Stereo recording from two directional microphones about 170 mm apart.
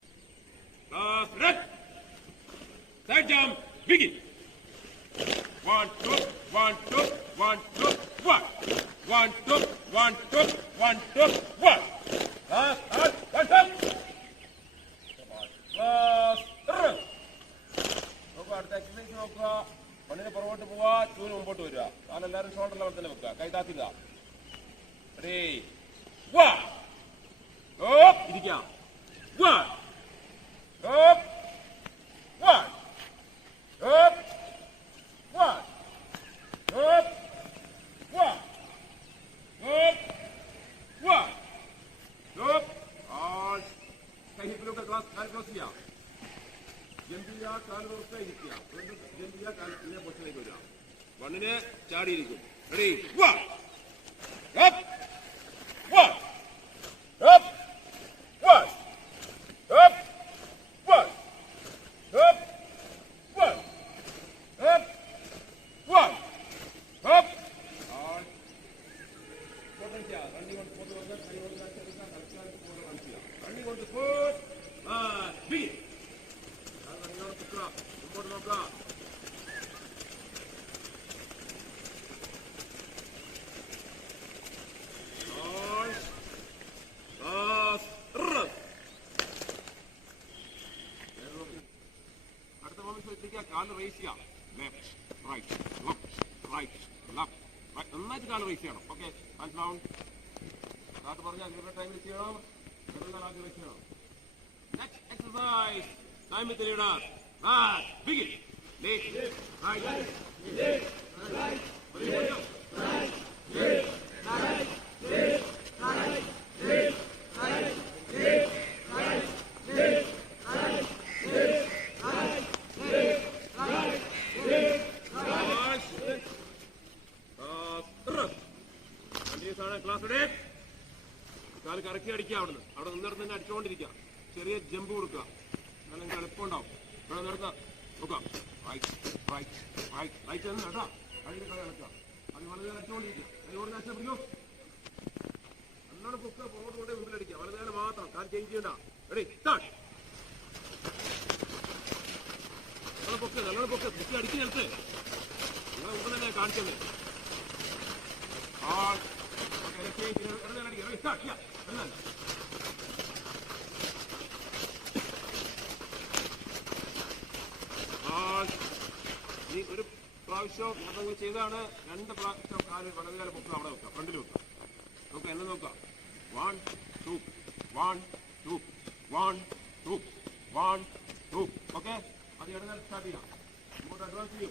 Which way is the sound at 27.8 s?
Centre (ahead or behind).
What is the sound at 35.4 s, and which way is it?
Speech, centre (ahead or behind).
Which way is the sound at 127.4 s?
10° left (ahead or behind).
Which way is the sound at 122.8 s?
Centre (ahead or behind).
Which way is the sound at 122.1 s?
5° left (ahead or behind).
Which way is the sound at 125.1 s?
Centre (ahead or behind).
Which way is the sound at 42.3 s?
Centre (ahead or behind).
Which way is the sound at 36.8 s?
10° right (ahead or behind).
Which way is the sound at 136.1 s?
Centre (ahead or behind).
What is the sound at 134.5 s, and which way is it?
Speech, centre (ahead or behind).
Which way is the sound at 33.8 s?
Centre (ahead or behind).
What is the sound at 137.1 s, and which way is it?
A man's voice, centre (ahead or behind).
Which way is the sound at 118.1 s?
40° left (ahead or behind).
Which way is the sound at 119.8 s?
30° left (ahead or behind).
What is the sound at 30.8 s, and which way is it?
A man's voice, 5° right (ahead or behind).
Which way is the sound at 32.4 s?
Centre (ahead or behind).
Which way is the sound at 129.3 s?
5° left (ahead or behind).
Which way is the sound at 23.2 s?
Centre (ahead or behind).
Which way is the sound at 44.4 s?
Centre (ahead or behind).